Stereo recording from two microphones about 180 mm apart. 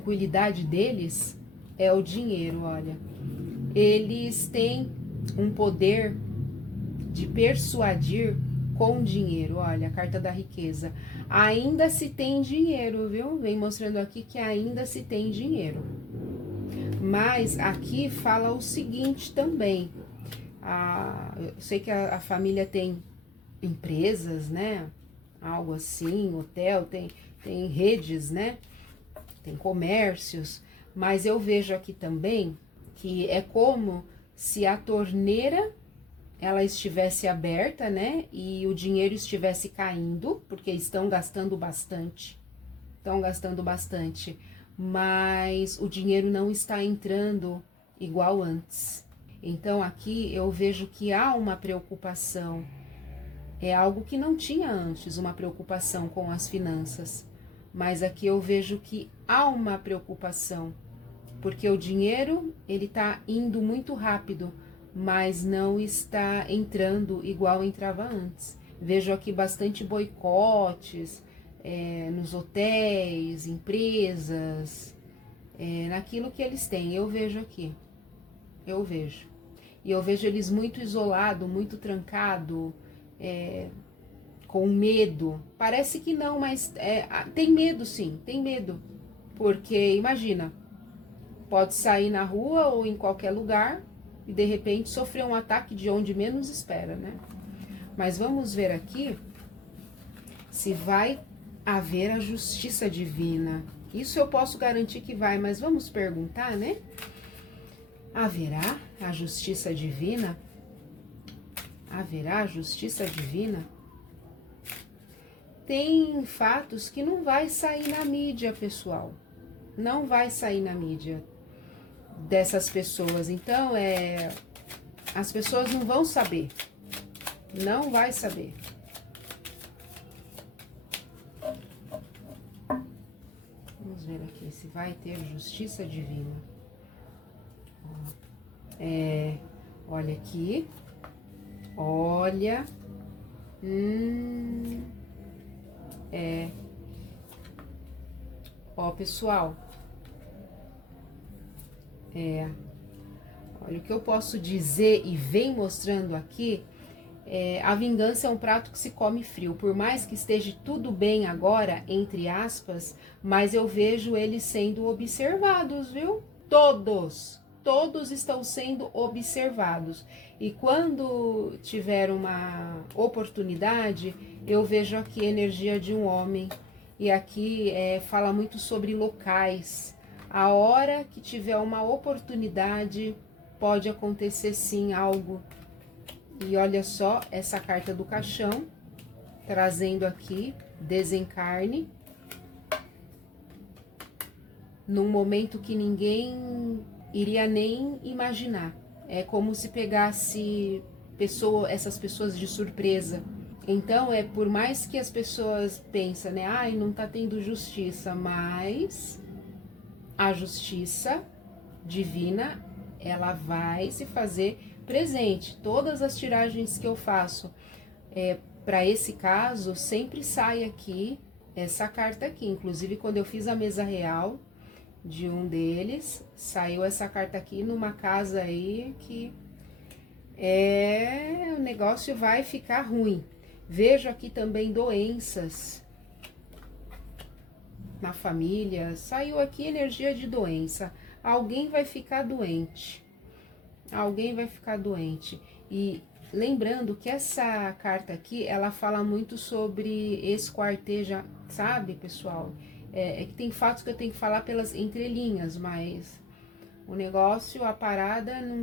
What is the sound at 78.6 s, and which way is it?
A woman's voice, 45° left (ahead or behind).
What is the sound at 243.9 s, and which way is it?
A woman's voice, 45° left (ahead or behind).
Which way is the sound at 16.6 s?
45° left (ahead or behind).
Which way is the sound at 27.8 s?
45° left (ahead or behind).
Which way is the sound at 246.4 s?
45° left (ahead or behind).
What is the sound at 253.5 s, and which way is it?
A woman's voice, 45° left (ahead or behind).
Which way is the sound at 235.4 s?
45° left (ahead or behind).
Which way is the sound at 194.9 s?
50° left (ahead or behind).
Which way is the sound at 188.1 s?
45° left (ahead or behind).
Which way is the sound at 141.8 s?
50° left (ahead or behind).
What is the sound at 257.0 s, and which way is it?
A woman's voice, 45° left (ahead or behind).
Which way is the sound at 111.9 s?
55° left (ahead or behind).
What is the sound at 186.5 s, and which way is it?
Speech, 45° left (ahead or behind).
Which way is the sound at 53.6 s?
45° left (ahead or behind).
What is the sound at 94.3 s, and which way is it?
Speech, 45° left (ahead or behind).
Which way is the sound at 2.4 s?
45° left (ahead or behind).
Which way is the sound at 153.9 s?
50° left (ahead or behind).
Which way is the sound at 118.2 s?
50° left (ahead or behind).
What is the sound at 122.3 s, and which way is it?
A woman's voice, 50° left (ahead or behind).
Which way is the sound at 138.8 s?
50° left (ahead or behind).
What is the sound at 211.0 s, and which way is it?
A woman's voice, 50° left (ahead or behind).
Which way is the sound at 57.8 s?
45° left (ahead or behind).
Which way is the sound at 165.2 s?
45° left (ahead or behind).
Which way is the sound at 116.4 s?
50° left (ahead or behind).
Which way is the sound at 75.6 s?
45° left (ahead or behind).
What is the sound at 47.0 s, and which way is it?
Speech, 45° left (ahead or behind).